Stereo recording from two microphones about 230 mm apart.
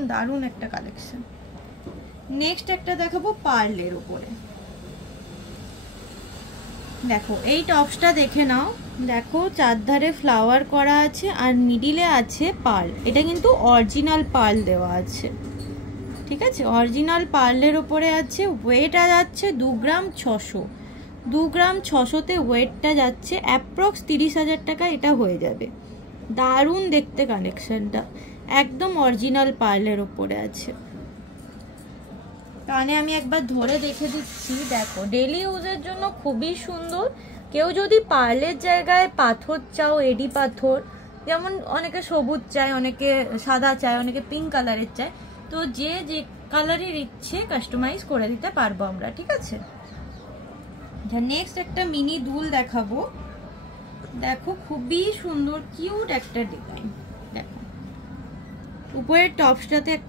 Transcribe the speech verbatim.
দারুণ একটা collection. Next একটা দেখাবো পার্লের উপরে। দেখো এই টপসটা দেখে নাও, দেখো চারধারে ফ্লাওয়ার করা আছে আর মিডিলে আছে পার্ল। এটা কিন্তু অরিজিনাল পার্ল দেওয়া আছে, ঠিক আছে, অরিজিনাল পার্লের ওপরে আছে। ওয়েটটা যাচ্ছে দু গ্রাম ছশো, দু গ্রাম ছশোতে ওয়েটটা যাচ্ছে অ্যাপ্রক্স তিরিশ হাজার টাকা এটা হয়ে যাবে। দারুণ দেখতে কালেকশনটা, একদম অরিজিনাল পার্লের ওপরে আছে। কানে আমি একবার ধরে দেখে দিচ্ছি, দেখো ডেলি ইউজের জন্য খুবই সুন্দর। কেউ যদি পার্লের জায়গায় পাথর চাও, এডি পাথর, যেমন অনেকে সবুজ চায়, অনেকে সাদা চায়, অনেকে পিঙ্ক কালারের চায়, তো যে যে কালারের ইচ্ছে কাস্টমাইজ করে দিতে পারবো আমরা, ঠিক আছে। নেক্সট একটা মিনি দুল দেখাবো। দেখো খুবই সুন্দর কিউট একটা ডিজাইন। দেখো উপরের টপসটাতে একটা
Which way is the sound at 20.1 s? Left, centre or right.
Left.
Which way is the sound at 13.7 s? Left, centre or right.
Left.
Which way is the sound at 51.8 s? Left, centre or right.
Left.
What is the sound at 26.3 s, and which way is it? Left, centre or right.
Speech, left.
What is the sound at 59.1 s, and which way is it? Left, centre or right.
A woman's voice, left.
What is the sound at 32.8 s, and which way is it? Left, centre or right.
Speech, left.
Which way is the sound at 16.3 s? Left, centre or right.
Left.